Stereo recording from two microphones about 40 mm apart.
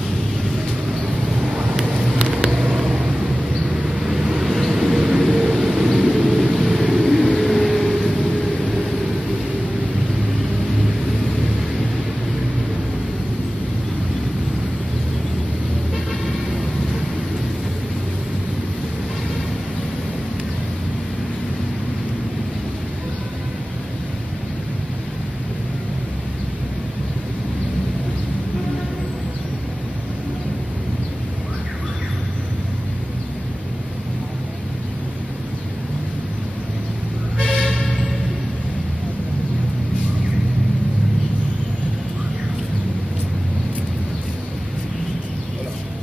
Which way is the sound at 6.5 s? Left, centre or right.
Centre.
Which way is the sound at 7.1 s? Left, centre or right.
Centre.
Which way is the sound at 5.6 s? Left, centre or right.
Centre.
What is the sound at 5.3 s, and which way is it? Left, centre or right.
Vehicle, right.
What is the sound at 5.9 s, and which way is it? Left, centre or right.
Vehicle, right.